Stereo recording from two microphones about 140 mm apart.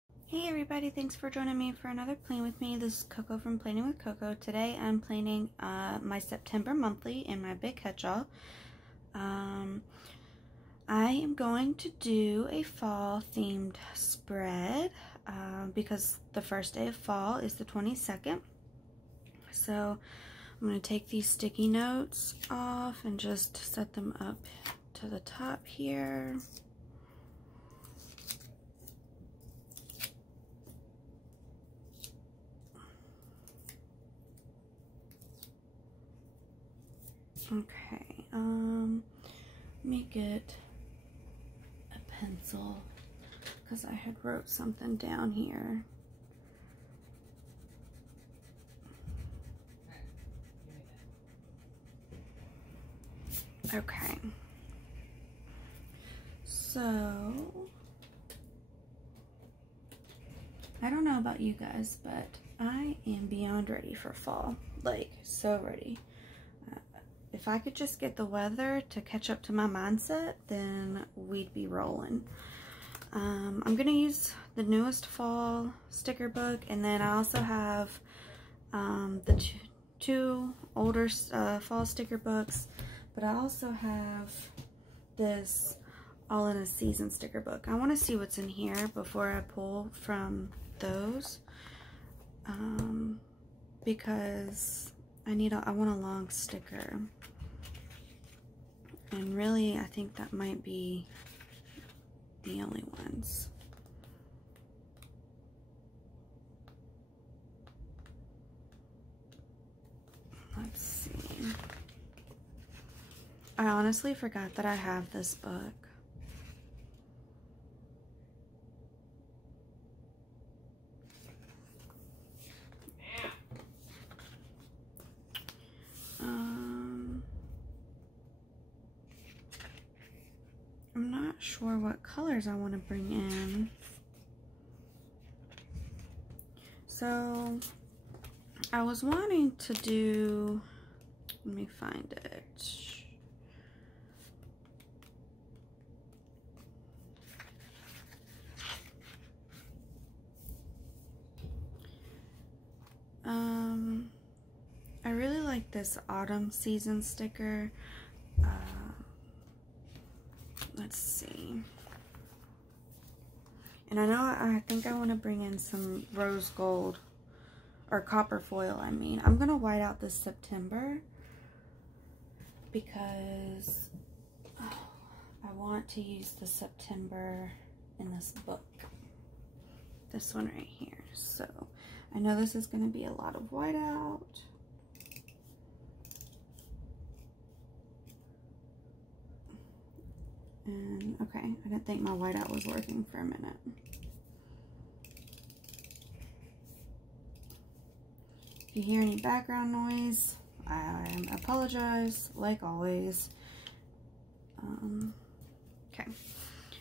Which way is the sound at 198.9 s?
30° right (ahead or behind).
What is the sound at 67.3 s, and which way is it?
Speech, 25° right (ahead or behind).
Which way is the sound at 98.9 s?
5° left (ahead or behind).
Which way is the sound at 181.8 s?
30° right (ahead or behind).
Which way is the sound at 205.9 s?
Centre (ahead or behind).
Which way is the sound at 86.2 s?
15° right (ahead or behind).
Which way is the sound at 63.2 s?
50° right (ahead or behind).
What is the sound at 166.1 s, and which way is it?
Speech, centre (ahead or behind).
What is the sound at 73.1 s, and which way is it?
Speech, 5° right (ahead or behind).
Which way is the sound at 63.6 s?
25° right (ahead or behind).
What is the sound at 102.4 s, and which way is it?
A woman's voice, centre (ahead or behind).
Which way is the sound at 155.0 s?
Centre (ahead or behind).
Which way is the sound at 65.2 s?
45° right (ahead or behind).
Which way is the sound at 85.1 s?
35° right (ahead or behind).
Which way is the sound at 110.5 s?
5° right (ahead or behind).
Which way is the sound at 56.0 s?
35° right (ahead or behind).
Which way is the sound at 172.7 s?
65° right (ahead or behind).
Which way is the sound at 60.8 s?
85° right.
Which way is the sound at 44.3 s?
25° right (ahead or behind).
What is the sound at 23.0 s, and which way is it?
A woman's voice, 5° left (ahead or behind).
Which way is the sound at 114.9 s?
Centre (ahead or behind).